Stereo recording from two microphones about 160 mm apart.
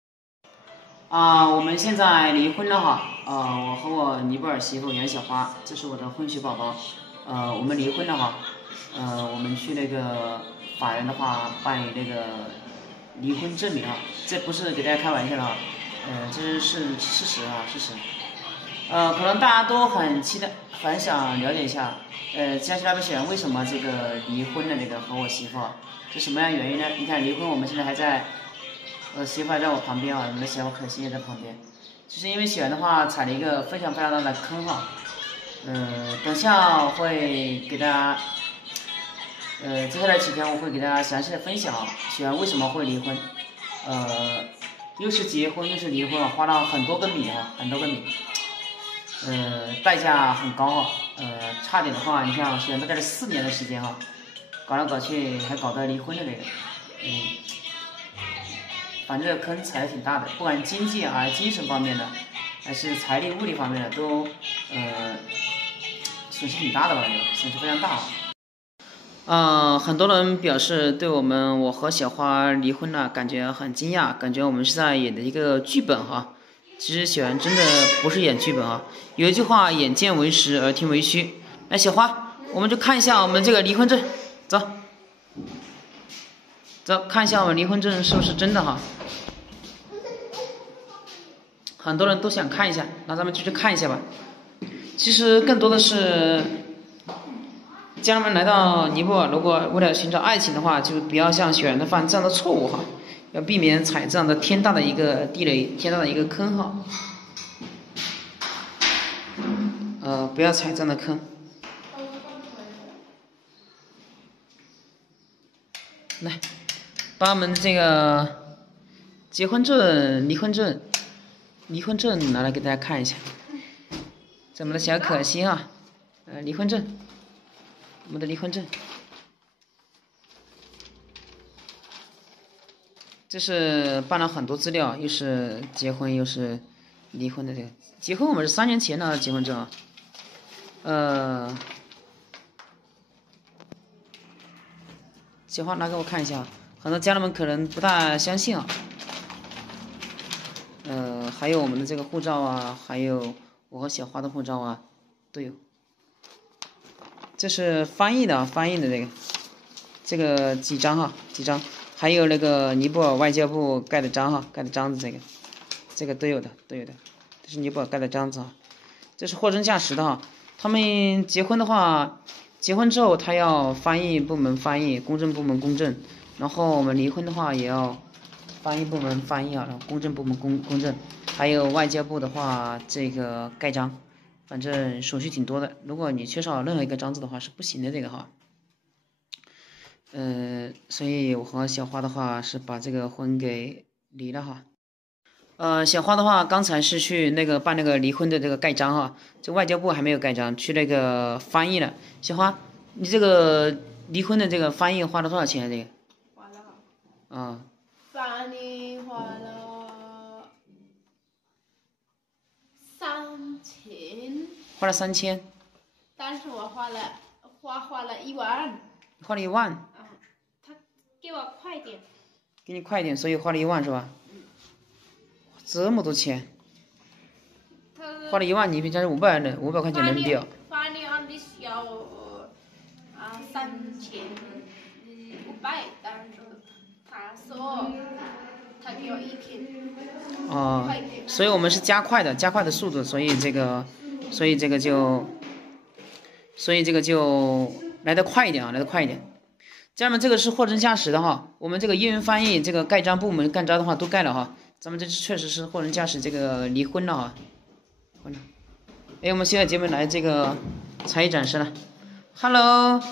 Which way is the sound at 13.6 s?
15° left (ahead or behind).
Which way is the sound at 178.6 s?
25° right (ahead or behind).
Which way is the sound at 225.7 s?
5° right (ahead or behind).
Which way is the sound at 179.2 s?
10° right (ahead or behind).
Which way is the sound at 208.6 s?
5° left (ahead or behind).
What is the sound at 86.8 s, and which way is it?
Speech, 5° right (ahead or behind).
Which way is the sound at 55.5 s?
10° left (ahead or behind).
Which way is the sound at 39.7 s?
15° left (ahead or behind).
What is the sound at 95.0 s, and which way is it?
Speech, 5° right (ahead or behind).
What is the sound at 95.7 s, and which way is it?
A man's voice, 5° right (ahead or behind).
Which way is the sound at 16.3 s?
10° left (ahead or behind).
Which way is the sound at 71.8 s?
5° right (ahead or behind).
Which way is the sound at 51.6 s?
10° left (ahead or behind).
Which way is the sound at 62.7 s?
10° left (ahead or behind).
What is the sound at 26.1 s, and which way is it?
Speech, 10° left (ahead or behind).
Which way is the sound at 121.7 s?
5° left (ahead or behind).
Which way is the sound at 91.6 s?
5° right (ahead or behind).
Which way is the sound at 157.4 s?
5° right (ahead or behind).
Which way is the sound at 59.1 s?
10° left (ahead or behind).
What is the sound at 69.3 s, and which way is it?
Speech, centre (ahead or behind).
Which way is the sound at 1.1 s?
15° left (ahead or behind).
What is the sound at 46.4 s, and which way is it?
Speech, 10° left (ahead or behind).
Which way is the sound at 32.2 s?
10° left (ahead or behind).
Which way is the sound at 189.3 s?
5° right (ahead or behind).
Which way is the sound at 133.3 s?
5° right (ahead or behind).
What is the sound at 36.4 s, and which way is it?
Speech, 10° left (ahead or behind).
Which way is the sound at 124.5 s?
Centre (ahead or behind).